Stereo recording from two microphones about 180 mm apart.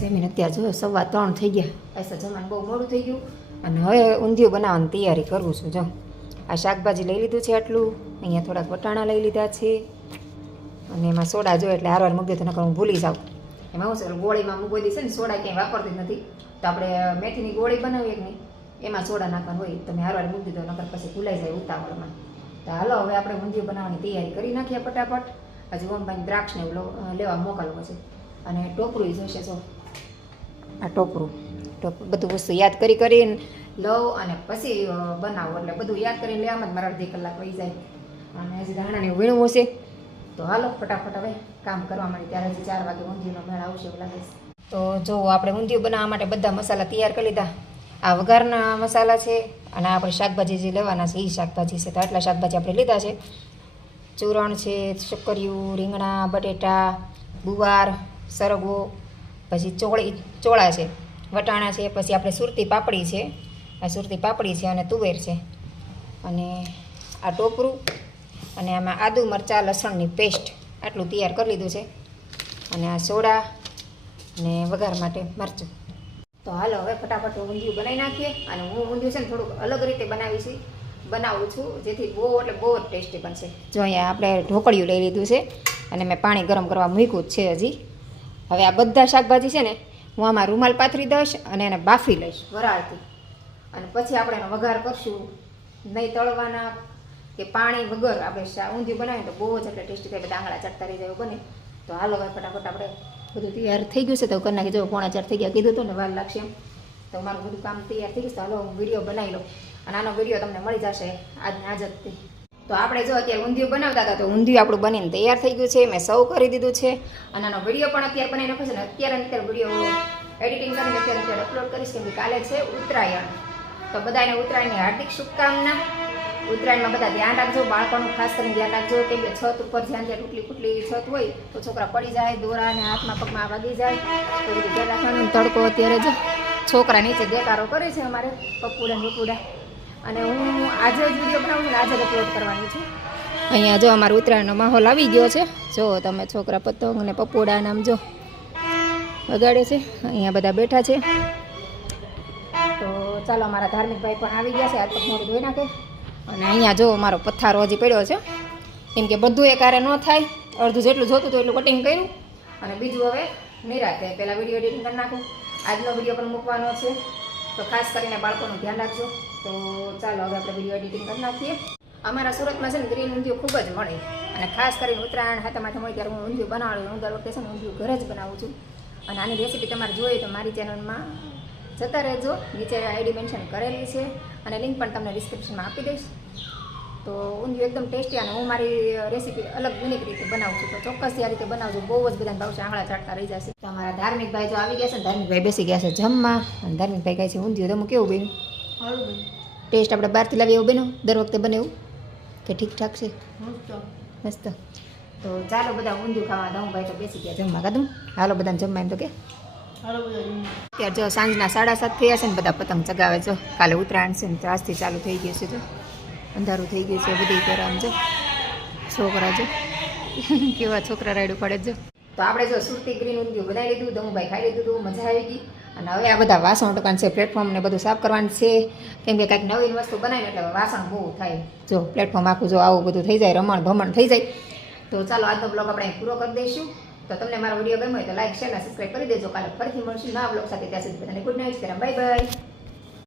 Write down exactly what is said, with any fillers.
જમીન અત્યારે જો સવા ત્રણ થઈ ગયા, પૈસા જમવાનું બહુ મોડું થઈ ગયું અને હવે ઊંધિયું બનાવવાની તૈયારી કરું છું. જો આ શાકભાજી લઈ લીધું છે આટલું, અહીંયા થોડાક વટાણા લઈ લીધા છે અને એમાં સોડા જો એટલે હારવાર મૂકી તો નકર હું ભૂલી જાઉં. એમાં શું છે ગોળીમાં મૂકવી દઈશ ને, સોડા ક્યાંય વાપરતી નથી તો આપણે મેથીની ગોળી બનાવીએ કે નહીં એમાં સોડા નાખવાનું હોય, તમે હારવાર મૂકી દીધો નકર પછી ભૂલાઈ જાય ઉતાવળમાં. તો હાલો હવે આપણે ઊંધિયું બનાવવાની તૈયારી કરી નાખીએ ફટાફટ. હજી ઓમભાઈ દ્રાક્ષને લેવા મોકલવું છે અને ટોપરું જોઈશે. જો આ ટોપરું ટોપરું બધું વસ્તુ યાદ કરી કરીને લઉં અને પછી બનાવું, એટલે બધું યાદ કરીને લેવામાં જ મારા અડધી કલાક વહી જાય. અને હજી ધાણાને વીણવું છે તો હાલો ફટાફટ હવે કામ કરવા માંડી. ત્યારે હજી ચાર વાગે ઊંધિયુંનો મેળ આવશે એવું લાગે છે. તો જો આપણે ઊંધિયું બનાવવા માટે બધા મસાલા તૈયાર કરી લીધા. આ વઘારના મસાલા છે અને આપણે શાકભાજી જે લેવાના છે એ શાકભાજી છે. તો આટલા શાકભાજી આપણે લીધા છે. ચૂરણ છે, શક્કરિયું, રીંગણા, બટેટા, ગુવાર, સરગવો, પછી ચોળી ચોળા છે, વટાણા છે, પછી આપણે સુરતી પાપડી છે, આ સુરતી પાપડી છે અને તુવેર છે અને આ ટોપરું અને આમાં આદુ મરચાં લસણની પેસ્ટ આટલું તૈયાર કરી લીધું છે અને આ સોડા અને વઘાર માટે મરચું. તો હાલો હવે ફટાફટ ઊંધિયું બનાવી નાખીએ. અને હું ઊંધિયું છે ને થોડુંક અલગ રીતે બનાવી છે બનાવું છું જેથી બહુ એટલે બહુ જ ટેસ્ટી બનશે. જો અહીંયા આપણે ઢોકળિયું લઈ લીધું છે અને મેં પાણી ગરમ કરવા મૂક્યું જ છે હજી. હવે આ બધા શાકભાજી છે ને હું આમાં રૂમાલ પાથરી દઈશ અને એને બાફી લઈશ વરાળથી અને પછી આપણે એનો વઘાર કરશું. નહીં તળવાના કે પાણી વગર આપણે ઊંધિયું બનાવીએ તો બહુ જ એટલે ટેસ્ટી થાય, બધા આંગળા ચટતા રહી જાય બને. તો હાલો હવે ફટાફટ આપણે બધું તૈયાર થઈ ગયું છે તો કરી નાખી. જો પોણા ચાર થઈ ગયા કીધું હતું ને વાર લાગશે એમ, તો મારું બધું કામ તૈયાર થઈ ગયું. તો હાલો હું વિડીયો બનાવી લઉં અને આનો વિડીયો તમને મળી જશે આજને આજ જ. તો આપણે જો અત્યારે ઊંધિયું બનાવતા હતા તો ઊંધિયું આપણું બનીને તૈયાર થઈ ગયું છે. મેં સર્વ કરી દીધું છે અને આનો વિડીયો પણ અત્યારે બનાવી નાખ્યો છે ને અત્યારે અત્યારે વિડીયો એડિટિંગ કરીને અત્યારે અત્યારે અપલોડ કરીશ કેમ કે કાલે છે ઉત્તરાયણ. તો બધાને ઉત્તરાયણની હાર્દિક શુભકામના. ઉત્તરાયણમાં બધા ધ્યાન રાખજો, બાળકોનું ખાસ કરીને ધ્યાન રાખજો કેમ કે છત ઉપર જ્યાં ત્યાં તૂટલી ફૂટલી છત હોય તો છોકરા પડી જાય, દોરા અને હાથમાં પગમાં વાગી જાય તો બધું ધ્યાન રાખવાનું. તડકો અત્યારે જો છોકરા નીચે દેકારો કરે છે અમારે પપ્પુડા બપુડા અને હું આજે જ વિડીયો બનાવું છું ને આજે જ અપલોડ કરવાની છું. અહીંયા જો અમારો ઉત્તરાયણનો માહોલ આવી ગયો છે. જો તમે છોકરા પતંગ અને પપોડા નામ જો વગાડે છે, અહીંયા બધા બેઠા છે. તો ચાલો અમારા ધાર્મિક ભાઈ પણ આવી ગયા છે, હાથ પગ મોઢું ધોઈ નાખે. અને અહીંયા જો અમારો પથ્થારો હજી પડ્યો છે કેમ કે બધું એ કારે ન થાય, અડધું જેટલું જોતું હતું એટલું કટિંગ કર્યું અને બીજું હવે નિરાતે પહેલાં વિડીયો એડિટિંગ કરી નાખું. આજનો વિડીયો પણ મૂકવાનો છે તો ખાસ કરીને બાળકોનું ધ્યાન રાખજો. તો ચાલો હવે આપણે વિડીયો એડિટિંગ કરી નાખીએ. અમારા સુરતમાં છે ને ગ્રીન ઊંધિયું ખૂબ જ મળે અને ખાસ કરીને ઉત્તરાયણ હાથમાં હોય ત્યારે હું ઊંધિયું બનાવું. હું દર વખતે છે ને ઊંધિયું ઘરે જ બનાવું છું અને આની રેસીપી તમારે જોઈએ તો મારી ચેનલમાં જતા રહેજો, નીચે આઈડી મેન્શન કરેલી છે અને લિંક પણ તમને ડિસ્ક્રિપ્શનમાં આપી દઈશ. તો ઊંધિયું એકદમ ટેસ્ટી અને હું મારી રેસીપી અલગ યુનિક રીતે બનાવું છું તો ચોક્કસથી આ રીતે બનાવજો, બહુ જ બધાને ભાવશે, આંગળા ચાટતા રહી જશે. તો અમારા ધાર્મિક ભાઈ જો આવી ગયા છે ને ધાર્મિકભાઈ બેસી ગયા છે જમવા અને ધાર્મિકભાઈ કહે છે ઊંધિયું તમે કેવું બન્યું? સારું બન્યું. ટેસ્ટ આપણે બહારથી લાવીએ એવું બન્યું દર વખતે બને એવું કે ઠીકઠાક છે? મસ્ત. તો ચાલો બધા ઊંધિયું ખાવા દઉં ભાઈ તો બેસી ગયા જમવા કાદું. હાલો બધાને જમવા એમ તો કે અત્યારે જો સાંજના સાડા સાત થયા છે ને બધા પતંગ ચગાવે છે. કાલે ઉત્તરાયણ છે ને તો આજથી ચાલુ થઈ ગયું છે. જો અંધારું થઈ ગયું છે બધી કરામ જો છોકરા જો કેવા છોકરા રાયડું પડે જો. તો આપણે જો સુરતી ગ્રીન ઊંધિયું બનાવી લીધું, દમુભાઈ ખાઈ લીધું હતું, મજા આવી ગઈ. અને હવે આ બધા વાસણ ટકાન છે, પ્લેટફોર્મ ને બધું સાફ કરવાનું છે કેમ કે કાંઈક નવીન વસ્તુ બનાવીને એટલે વાસણ બહુ થાય. જો પ્લેટફોર્મ આખું જો આવું બધું થઈ જાય, રમણ ભમણ થઈ જાય. તો ચાલો આજનો બ્લોગ આપણે પૂરો કરી દઈશું. તો તમને મારો વિડીયો ગમ્યો હોય તો લાઈક શેર અને સબસ્ક્રાઈબ કરી દેજો. કાલે ફરીથી મળશું નવા બ્લોગ સાથે. ત્યાં સુધી બધાને ગુડ નાઇટ, બાય બાય.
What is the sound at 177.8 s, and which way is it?
A woman's voice, 10° left (ahead or behind).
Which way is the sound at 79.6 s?
10° left (ahead or behind).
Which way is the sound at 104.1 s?
10° right (ahead or behind).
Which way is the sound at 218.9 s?
5° right (ahead or behind).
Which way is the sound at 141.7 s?
10° left (ahead or behind).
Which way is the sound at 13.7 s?
15° left (ahead or behind).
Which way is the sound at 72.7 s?
5° left (ahead or behind).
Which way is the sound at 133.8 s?
10° left (ahead or behind).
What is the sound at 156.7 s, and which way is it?
A woman's voice, 10° right (ahead or behind).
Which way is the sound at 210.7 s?
Centre (ahead or behind).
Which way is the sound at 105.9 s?
15° left (ahead or behind).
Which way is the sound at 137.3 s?
15° left (ahead or behind).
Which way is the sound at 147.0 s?
15° right (ahead or behind).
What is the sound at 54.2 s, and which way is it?
A woman's voice, 5° left (ahead or behind).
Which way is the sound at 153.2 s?
25° left (ahead or behind).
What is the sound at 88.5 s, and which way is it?
A woman's voice, 30° right (ahead or behind).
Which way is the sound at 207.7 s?
5° right (ahead or behind).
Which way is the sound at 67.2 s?
Centre (ahead or behind).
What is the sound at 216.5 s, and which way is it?
A woman's voice, 15° left (ahead or behind).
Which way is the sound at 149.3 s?
30° right (ahead or behind).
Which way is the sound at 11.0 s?
Centre (ahead or behind).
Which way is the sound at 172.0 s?
15° left (ahead or behind).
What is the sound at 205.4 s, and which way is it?
A woman's voice, 10° left (ahead or behind).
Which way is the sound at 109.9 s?
10° left (ahead or behind).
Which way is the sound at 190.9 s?
15° left (ahead or behind).